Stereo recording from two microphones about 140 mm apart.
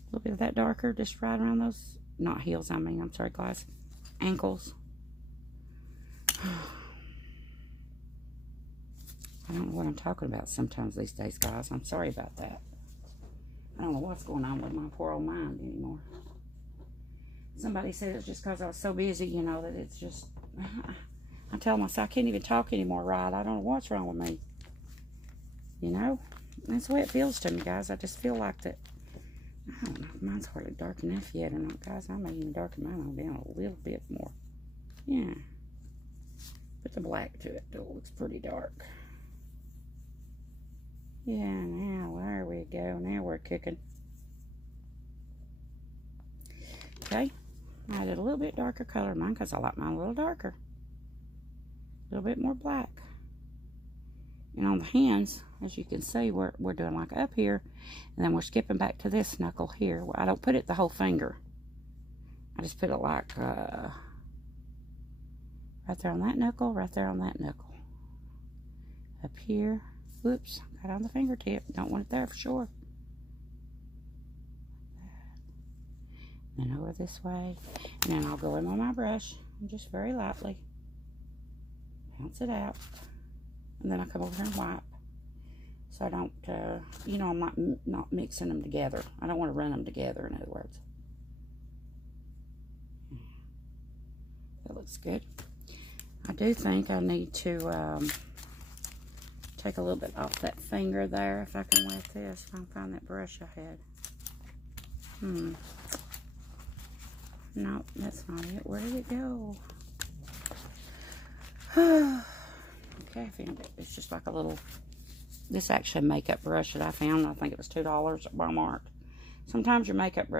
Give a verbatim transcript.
A little bit of that darker, just right around those, not heels, I mean, I'm sorry, guys, ankles. I don't know what I'm talking about sometimes these days, guys. I'm sorry about that. I don't know what's going on with my poor old mind anymore. Somebody said it's just because I was so busy, you know, that it's just... I tell myself I can't even talk anymore, right? I don't know what's wrong with me. You know? That's the way it feels to me, guys. I just feel like that... I don't know. Mine's hardly dark enough yet or not, guys. I may even darken mine on down a little bit more. Yeah. Put the black to it. It looks pretty dark. Yeah, now, there we go. Now we're cooking. Okay. I added a little bit darker color in mine because I like mine a little darker. A little bit more black. And on the hands, as you can see, we're, we're doing like up here. And then we're skipping back to this knuckle here. Well, I don't put it the whole finger. I just put it like uh, right there on that knuckle, right there on that knuckle. Up here. Whoops, got on the fingertip. Don't want it there for sure. And over this way. And then I'll go in with my brush and just very lightly bounce it out. And then I come over here and wipe. So I don't, uh, you know, I'm not, not mixing them together. I don't want to run them together, in other words. That looks good. I do think I need to um, take a little bit off that finger there, if I can wet this, if I can find that brush I had. Hmm. No, that's not it. Where did it go? Okay, I found it. It's just like a little, this actually makeup brush that I found. I think it was two dollars at Walmart. Sometimes your makeup brush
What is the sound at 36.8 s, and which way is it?
Speech, 25° right (ahead or behind).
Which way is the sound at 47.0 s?
10° right (ahead or behind).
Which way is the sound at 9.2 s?
35° right (ahead or behind).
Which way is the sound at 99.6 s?
20° right (ahead or behind).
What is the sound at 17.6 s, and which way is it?
Speech, 25° right (ahead or behind).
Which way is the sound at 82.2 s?
35° right (ahead or behind).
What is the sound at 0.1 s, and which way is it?
Speech, 35° right (ahead or behind).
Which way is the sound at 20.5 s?
35° right (ahead or behind).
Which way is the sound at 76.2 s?
35° right (ahead or behind).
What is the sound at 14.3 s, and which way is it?
Speech, 40° right (ahead or behind).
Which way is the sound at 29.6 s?
25° right (ahead or behind).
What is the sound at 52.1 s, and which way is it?
Speech, 35° right (ahead or behind).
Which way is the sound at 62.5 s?
35° right (ahead or behind).